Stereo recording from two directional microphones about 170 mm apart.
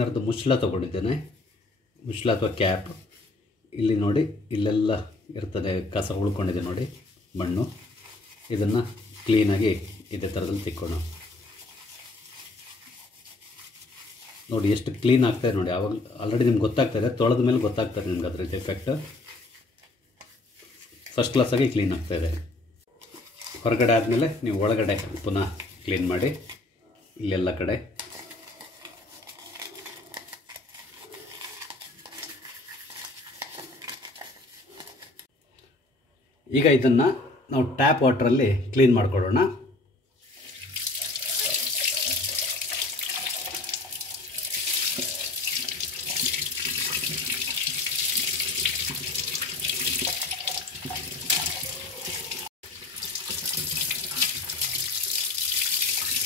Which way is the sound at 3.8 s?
30° left (ahead or behind).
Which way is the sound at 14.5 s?
30° left (ahead or behind).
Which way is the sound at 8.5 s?
30° left (ahead or behind).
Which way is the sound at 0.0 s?
30° left (ahead or behind).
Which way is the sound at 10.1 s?
30° left (ahead or behind).